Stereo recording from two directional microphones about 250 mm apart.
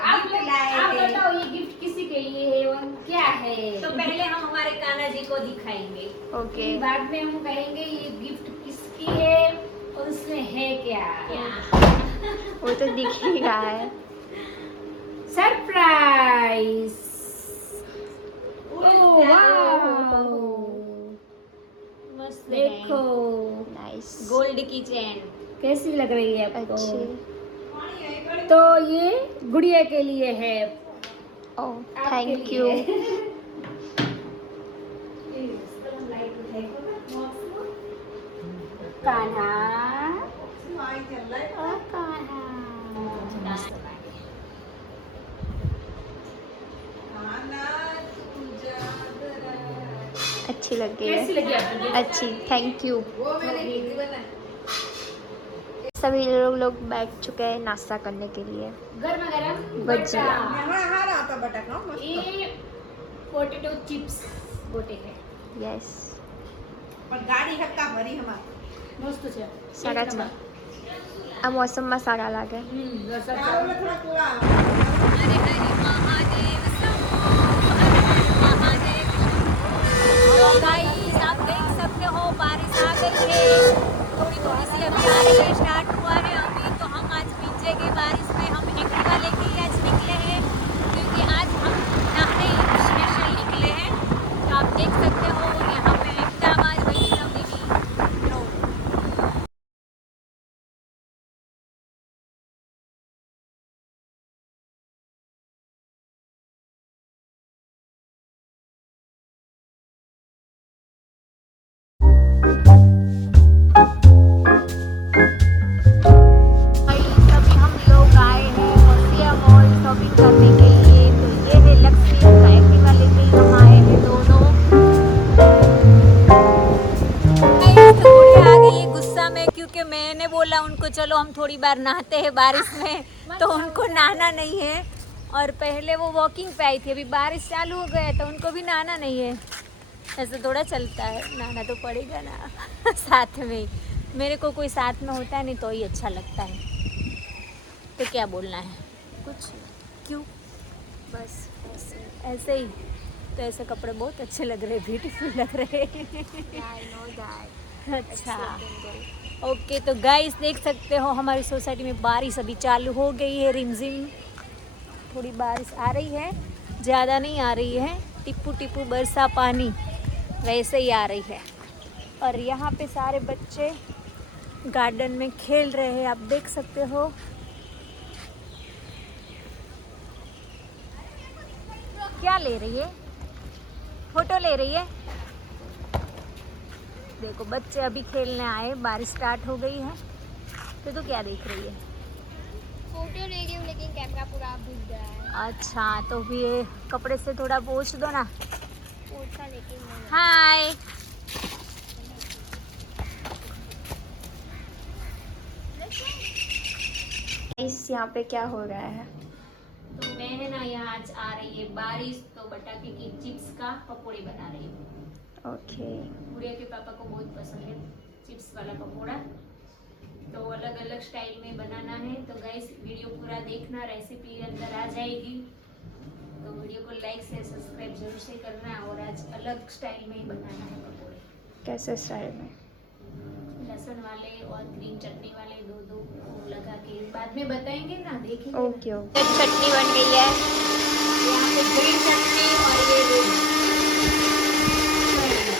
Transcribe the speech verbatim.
आप बताओ ये गिफ्ट किसी के लिए है और क्या है? तो पहले हम हमारे कान्हा जी को दिखाएंगे, ओके। बाद में हम कहेंगे ये गिफ्ट किसकी है और उसमें है क्या, क्या? वो तो दिखेगा है। सरप्राइज! ओह वाओ, मस्त देखो, नाइस गोल्ड की चेन। कैसी लग रही है आपको? अच्छी। तो ये गुड़िया के लिए है। Oh thank you. कान्हा, ओ कान्हा, अच्छी लगी है। कैसी लगी आपको? अच्छी, थैंक यू। सभी लोग लोग बैठ चुके हैं नाश्ता करने के लिए। गरम गरम भजिया। ये पोटैटो चिप्स बोटे है। यस। पर गाड़ी हक्का भरी हमार मस्त છે। સારા છે। આ મોસમમાં સારા લાગે। હમ વરસાદ ચાલે થોડા પૂરા। હરે હરે મહાદેવ શંભો મહાદેવ। तो गाइस आप देख सकते हो बारिश आ गई है, थोड़ी थोड़ी सी अभी आ रही है, स्टार्ट हुआ है अभी। तो हम आज भीजेंगे बारिश में। हम एक्टिवा लेके आज निकले हैं क्योंकि आज हम नहाने स्पेशल निकले हैं। तो आप देख सकते हो यहाँ पे अहमदाबाद वैष्णव देवी रोड। मैंने बोला उनको चलो हम थोड़ी बार नहाते हैं बारिश में, तो उनको नहाना नहीं है। और पहले वो वॉकिंग पे आई थी, अभी बारिश चालू हो गया तो उनको भी नहाना नहीं है। ऐसे थोड़ा चलता है, नहाना तो पड़ेगा ना साथ में। मेरे को कोई साथ में होता है नहीं तो ही अच्छा लगता है। तो क्या बोलना है कुछ? क्यों? बस ऐसे ऐसे ही। तो ऐसे कपड़े बहुत अच्छे लग रहे, ब्यूटीफुल लग रहे। अच्छा ओके। तो गाइस देख सकते हो हमारी सोसाइटी में बारिश अभी चालू हो गई है। रिमझिम थोड़ी बारिश आ रही है, ज़्यादा नहीं आ रही है, टिप्पू टिप्पू बरसा पानी वैसे ही आ रही है। और यहाँ पे सारे बच्चे गार्डन में खेल रहे हैं, आप देख सकते हो। क्या ले रही है? फोटो ले रही है। देखो बच्चे अभी खेलने आए, बारिश स्टार्ट हो गई है। तो तू क्या देख रही है? फोटो ले रही हूँ लेकिन कैमरा पूरा भीग गया है। अच्छा तो भी ये कपड़े से थोड़ा पोंछ दो ना। पोंछा लेकिन हाय। इस यहाँ पे क्या हो रहा है? तो मैंने ना यहाँ आज आ रही है बारिश, तो बटाटे की चिप्स का पकौड़ी बना रही हूँ। ओके। गुड़िया के पापा को बहुत पसंद है चिप्स वाला पकौड़ा, तो अलग अलग स्टाइल में बनाना है। तो गाइस वीडियो पूरा देखना, रेसिपी अंदर आ जाएगी। तो वीडियो को लाइक से सब्सक्राइब जरूर से करना। और आज अलग स्टाइल में ही बनाना है पकौड़े। कैसे स्टाइल में? लहसुन वाले और ग्रीन चटनी वाले दो दो लगा के बाद में बताएंगे ना, देखेंगे। Okay okay. चटनी बन गई है यहाँ पे, ग्रीन चटनी और ये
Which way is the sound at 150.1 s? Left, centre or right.
Centre.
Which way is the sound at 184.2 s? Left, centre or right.
Centre.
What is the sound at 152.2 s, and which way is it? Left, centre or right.
A woman's voice, centre.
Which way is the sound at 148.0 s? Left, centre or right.
Centre.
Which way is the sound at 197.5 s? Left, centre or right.
Centre.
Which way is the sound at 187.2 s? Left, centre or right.
Centre.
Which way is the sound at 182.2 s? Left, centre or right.
Centre.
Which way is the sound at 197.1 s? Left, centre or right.
Centre.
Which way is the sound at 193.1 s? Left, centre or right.
Centre.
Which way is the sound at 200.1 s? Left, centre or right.
Centre.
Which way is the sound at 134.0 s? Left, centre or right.
Centre.